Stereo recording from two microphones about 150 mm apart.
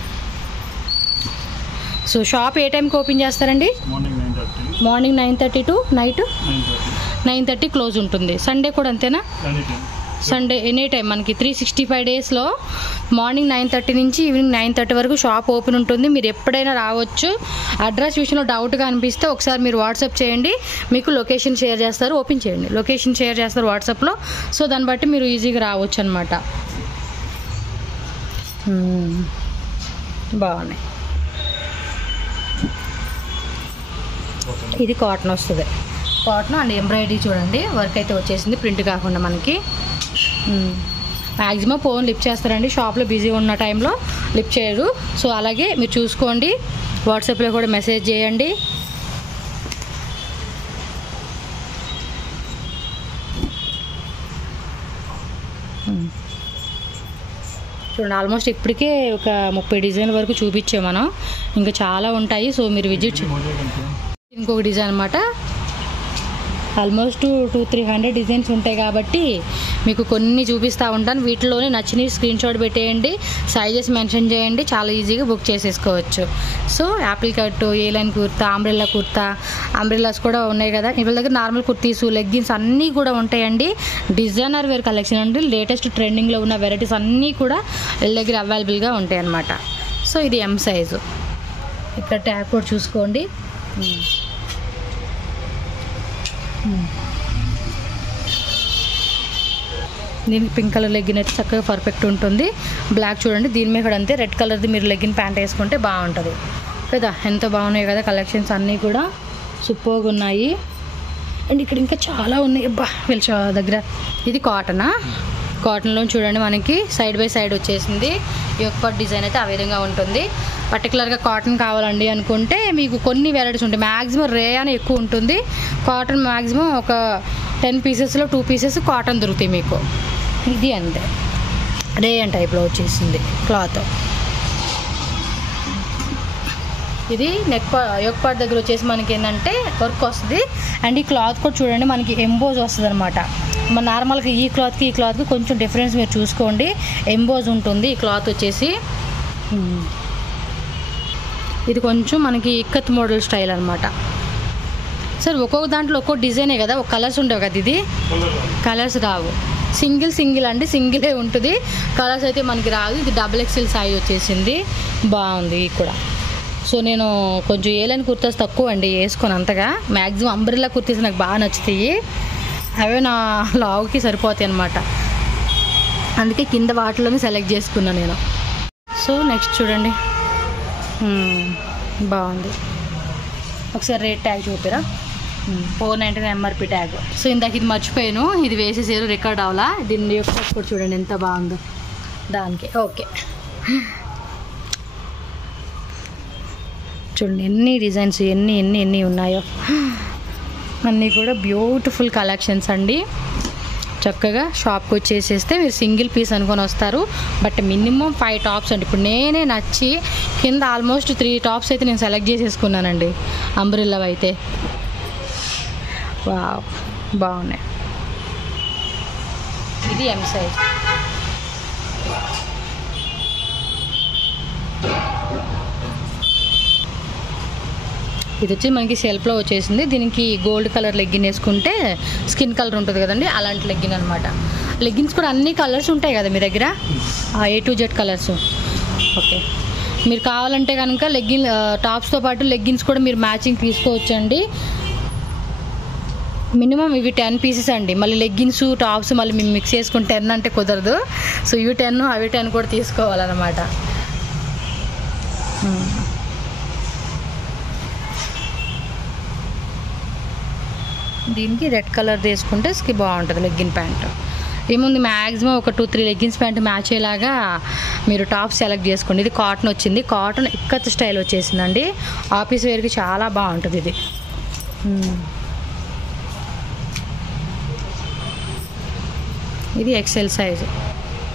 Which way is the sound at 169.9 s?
30° right (ahead or behind).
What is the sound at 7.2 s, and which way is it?
A woman's voice, 30° right (ahead or behind).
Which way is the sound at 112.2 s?
30° right (ahead or behind).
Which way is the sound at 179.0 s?
5° right (ahead or behind).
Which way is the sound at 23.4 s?
15° right (ahead or behind).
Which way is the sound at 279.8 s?
10° right (ahead or behind).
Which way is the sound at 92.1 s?
10° left (ahead or behind).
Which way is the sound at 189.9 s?
25° left (ahead or behind).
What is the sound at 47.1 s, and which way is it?
Speech, 15° right (ahead or behind).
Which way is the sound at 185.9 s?
5° right (ahead or behind).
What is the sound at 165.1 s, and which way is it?
Speech, 45° right (ahead or behind).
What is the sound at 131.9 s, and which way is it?
Speech, 5° right (ahead or behind).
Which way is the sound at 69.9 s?
30° right (ahead or behind).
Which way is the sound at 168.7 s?
20° right (ahead or behind).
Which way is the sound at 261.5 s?
15° right (ahead or behind).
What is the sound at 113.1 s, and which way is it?
Speech, 15° right (ahead or behind).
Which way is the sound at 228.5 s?
30° right (ahead or behind).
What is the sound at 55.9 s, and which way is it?
Vehicle, 20° right (ahead or behind).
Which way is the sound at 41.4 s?
30° right (ahead or behind).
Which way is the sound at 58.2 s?
35° right (ahead or behind).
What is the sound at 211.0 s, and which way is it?
A woman's voice, 30° right (ahead or behind).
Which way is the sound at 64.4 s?
20° right (ahead or behind).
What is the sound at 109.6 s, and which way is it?
Speech, 55° right (ahead or behind).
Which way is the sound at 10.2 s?
40° right (ahead or behind).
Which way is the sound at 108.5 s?
25° right (ahead or behind).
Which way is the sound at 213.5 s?
30° right (ahead or behind).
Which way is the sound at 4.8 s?
35° left (ahead or behind).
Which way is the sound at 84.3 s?
40° right (ahead or behind).